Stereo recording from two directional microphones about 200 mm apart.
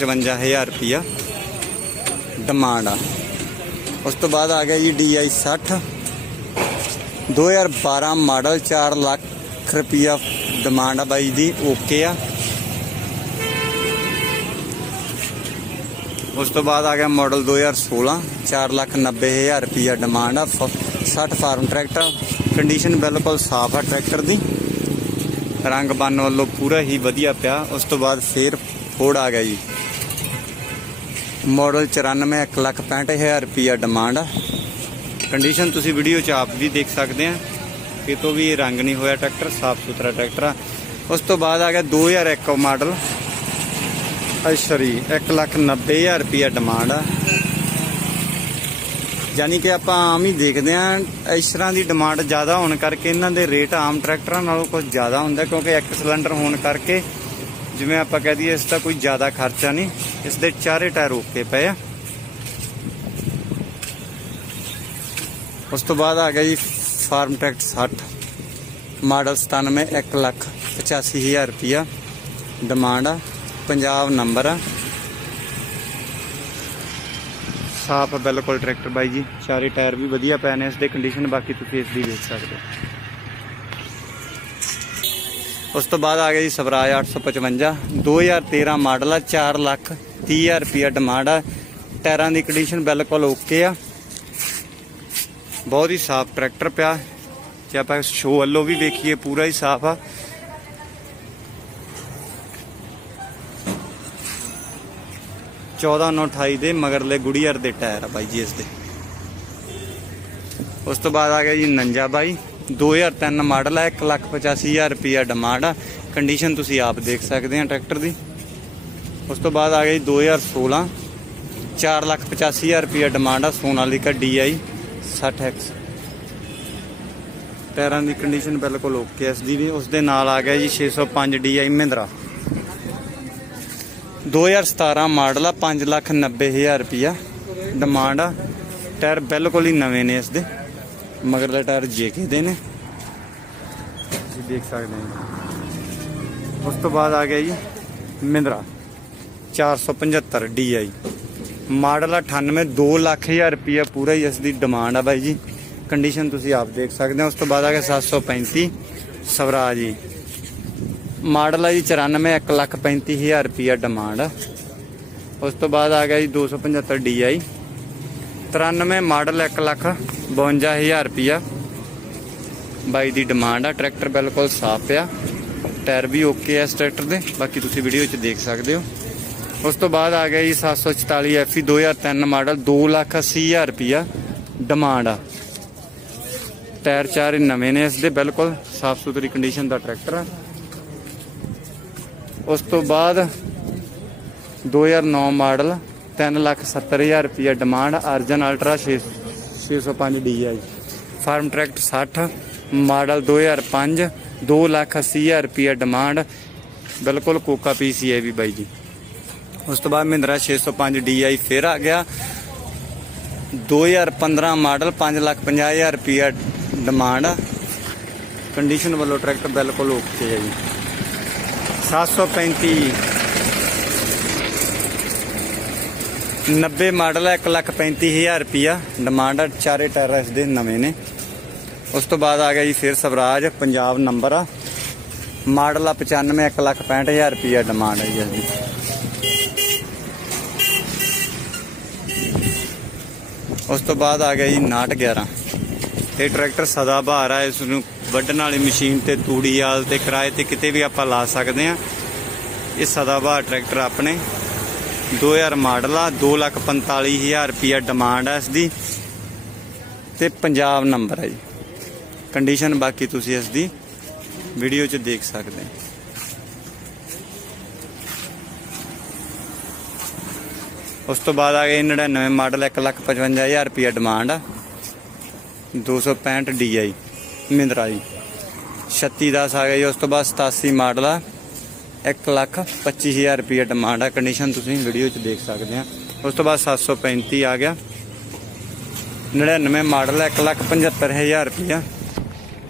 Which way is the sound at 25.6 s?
Centre (ahead or behind).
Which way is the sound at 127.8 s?
5° right (ahead or behind).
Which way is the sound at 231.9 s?
Centre (ahead or behind).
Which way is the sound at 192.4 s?
5° right (ahead or behind).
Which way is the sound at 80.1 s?
20° left (ahead or behind).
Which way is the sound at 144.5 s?
Centre (ahead or behind).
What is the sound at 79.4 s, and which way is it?
Speech, 35° left (ahead or behind).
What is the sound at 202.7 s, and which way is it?
Speech, 5° right (ahead or behind).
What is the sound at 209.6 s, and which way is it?
Speech, 15° right (ahead or behind).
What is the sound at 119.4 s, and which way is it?
Speech, centre (ahead or behind).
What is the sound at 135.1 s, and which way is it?
A man's voice, centre (ahead or behind).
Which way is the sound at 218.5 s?
Centre (ahead or behind).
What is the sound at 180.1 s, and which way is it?
Speech, 10° right (ahead or behind).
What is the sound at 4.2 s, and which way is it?
Speech, 15° left (ahead or behind).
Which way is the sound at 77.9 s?
5° left (ahead or behind).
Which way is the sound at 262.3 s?
Centre (ahead or behind).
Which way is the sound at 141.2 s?
20° right (ahead or behind).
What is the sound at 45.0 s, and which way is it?
Speech, 5° left (ahead or behind).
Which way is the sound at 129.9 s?
5° right (ahead or behind).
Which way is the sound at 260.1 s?
10° left (ahead or behind).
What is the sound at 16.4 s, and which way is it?
Speech, 10° left (ahead or behind).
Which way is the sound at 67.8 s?
10° left (ahead or behind).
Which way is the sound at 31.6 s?
15° left (ahead or behind).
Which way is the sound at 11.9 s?
Centre (ahead or behind).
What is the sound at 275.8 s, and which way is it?
A man's voice, 5° left (ahead or behind).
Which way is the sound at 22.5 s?
10° left (ahead or behind).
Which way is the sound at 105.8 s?
5° right (ahead or behind).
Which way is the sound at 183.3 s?
Centre (ahead or behind).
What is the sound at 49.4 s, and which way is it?
Speech, 20° left (ahead or behind).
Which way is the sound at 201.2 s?
Centre (ahead or behind).